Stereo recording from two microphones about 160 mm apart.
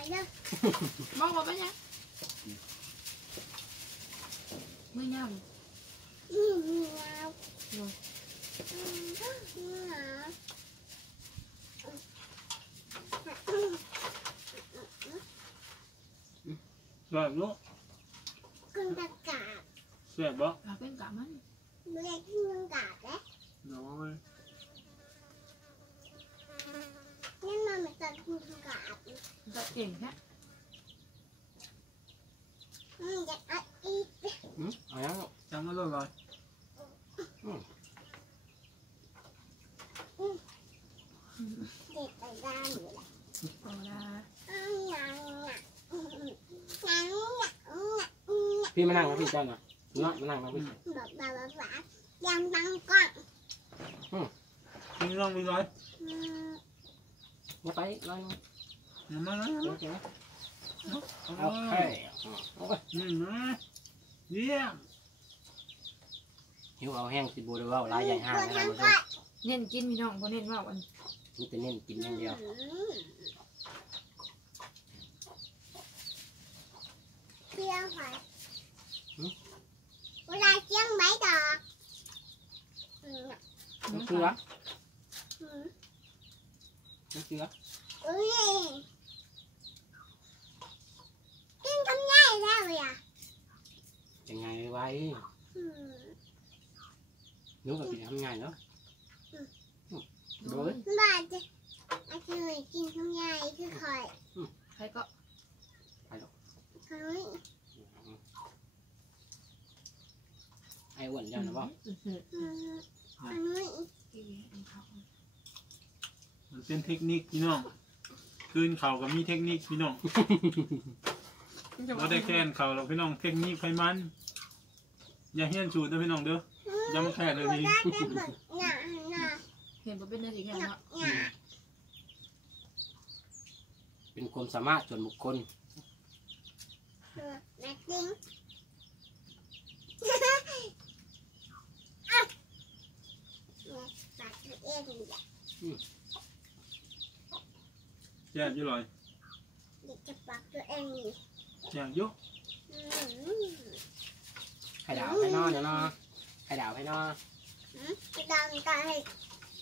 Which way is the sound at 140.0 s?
10° right (ahead or behind).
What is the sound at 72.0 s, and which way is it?
A child's voice, 10° right (ahead or behind).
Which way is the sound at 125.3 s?
5° left (ahead or behind).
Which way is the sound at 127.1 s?
10° left (ahead or behind).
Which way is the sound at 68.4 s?
10° right (ahead or behind).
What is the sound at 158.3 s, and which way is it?
Speech, 10° right (ahead or behind).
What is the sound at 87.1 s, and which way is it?
A child's voice, 10° right (ahead or behind).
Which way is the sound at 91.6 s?
15° right (ahead or behind).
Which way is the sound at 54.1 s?
15° right (ahead or behind).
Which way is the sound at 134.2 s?
15° right (ahead or behind).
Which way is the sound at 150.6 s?
10° right (ahead or behind).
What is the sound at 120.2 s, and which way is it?
Speech, 10° right (ahead or behind).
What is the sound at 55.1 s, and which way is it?
Speech, 5° left (ahead or behind).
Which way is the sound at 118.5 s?
10° left (ahead or behind).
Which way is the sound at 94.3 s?
10° right (ahead or behind).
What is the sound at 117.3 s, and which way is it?
Speech, 25° left (ahead or behind).